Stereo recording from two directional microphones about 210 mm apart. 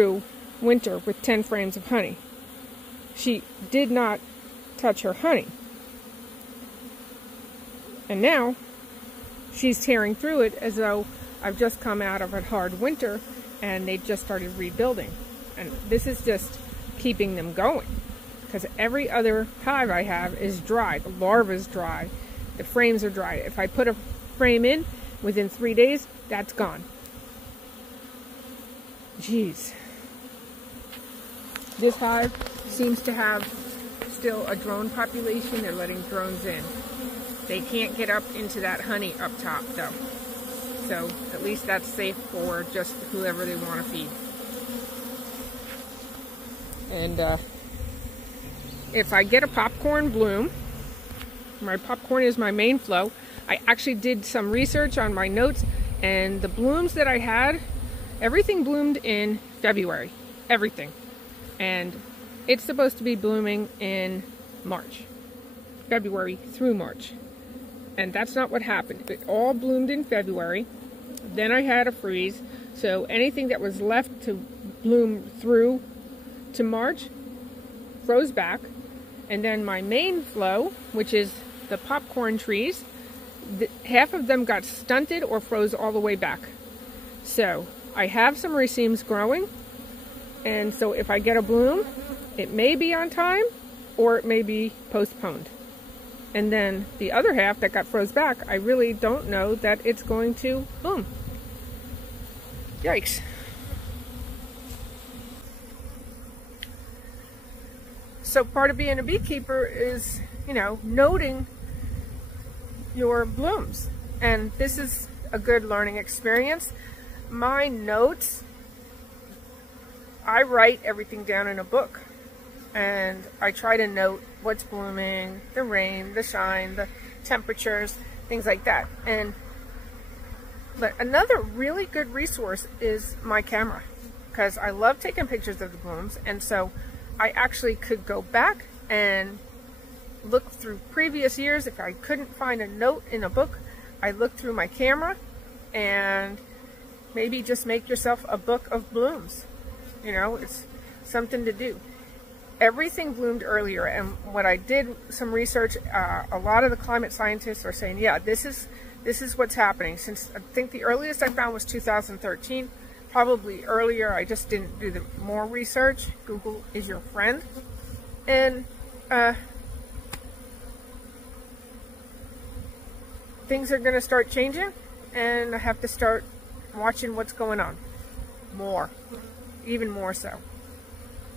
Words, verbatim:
winter with ten frames of honey. She did not touch her honey. And now she's tearing through it as though I've just come out of a hard winter and they just started rebuilding. And this is just keeping them going, because every other hive I have is dry. The larva's dry. The frames are dry. If I put a frame in, within three days, that's gone. Jeez. This hive seems to have still a drone population. They're letting drones in. They can't get up into that honey up top, though. So at least that's safe for just whoever they want to feed. And uh, if I get a popcorn bloom, my popcorn is my main flow. I actually did some research on my notes, and the blooms that I had, everything bloomed in February. Everything. And it's supposed to be blooming in March. February through March. And that's not what happened. It all bloomed in February. Then I had a freeze. So anything that was left to bloom through to March froze back. And then my main flow, which is the popcorn trees, the, half of them got stunted or froze all the way back. So I have some racemes growing. And so if I get a bloom, it may be on time or it may be postponed. And then the other half that got froze back, I really don't know that it's going to bloom. Yikes. So part of being a beekeeper is, you know, noting your blooms. And this is a good learning experience. My notes, I write everything down in a book. And I try to note what's blooming, the rain, the shine, the temperatures, things like that. And but another really good resource is my camera, because I love taking pictures of the blooms. And so I actually could go back and look through previous years. If I couldn't find a note in a book, I look through my camera and maybe just make yourself a book of blooms. You know, it's something to do. Everything bloomed earlier, and when I did some research, uh, a lot of the climate scientists are saying, yeah, this is this is what's happening. Since I think the earliest I found was two thousand thirteen, probably earlier. I just didn't do the more research. Google is your friend. And uh, things are going to start changing, and I have to start watching what's going on more, even more so.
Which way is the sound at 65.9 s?
5° left (ahead or behind).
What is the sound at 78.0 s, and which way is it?
Speech, 10° left (ahead or behind).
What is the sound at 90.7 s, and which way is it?
Speech, 10° left (ahead or behind).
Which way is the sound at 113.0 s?
5° left (ahead or behind).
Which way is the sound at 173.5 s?
10° left (ahead or behind).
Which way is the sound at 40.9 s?
5° left (ahead or behind).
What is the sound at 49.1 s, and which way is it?
Speech, 10° left (ahead or behind).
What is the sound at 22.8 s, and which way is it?
Speech, 5° left (ahead or behind).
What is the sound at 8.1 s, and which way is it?
Speech, 5° left (ahead or behind).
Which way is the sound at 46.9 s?
20° left (ahead or behind).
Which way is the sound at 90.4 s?
10° left (ahead or behind).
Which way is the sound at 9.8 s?
5° left (ahead or behind).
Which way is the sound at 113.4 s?
10° left (ahead or behind).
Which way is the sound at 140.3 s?
5° left (ahead or behind).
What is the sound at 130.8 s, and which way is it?
Speech, 10° left (ahead or behind).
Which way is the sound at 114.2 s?
10° left (ahead or behind).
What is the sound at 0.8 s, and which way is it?
Speech, 10° left (ahead or behind).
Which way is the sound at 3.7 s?
5° left (ahead or behind).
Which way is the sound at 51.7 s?
5° left (ahead or behind).